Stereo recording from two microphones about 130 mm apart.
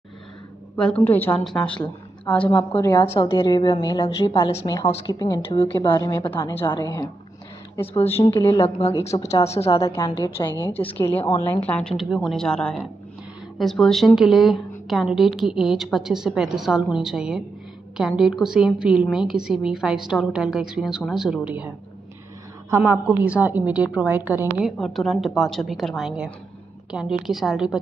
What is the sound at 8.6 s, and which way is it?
A woman's voice, 55° left (ahead or behind).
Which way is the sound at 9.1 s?
40° left (ahead or behind).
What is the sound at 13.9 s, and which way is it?
A woman's voice, centre (ahead or behind).